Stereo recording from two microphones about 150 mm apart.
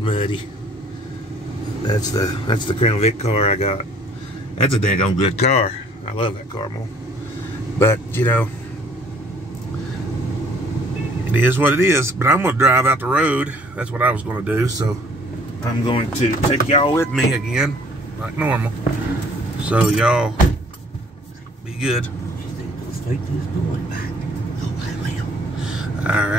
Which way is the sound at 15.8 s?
40° left (ahead or behind).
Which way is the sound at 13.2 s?
10° right (ahead or behind).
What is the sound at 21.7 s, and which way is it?
Speech, 5° right (ahead or behind).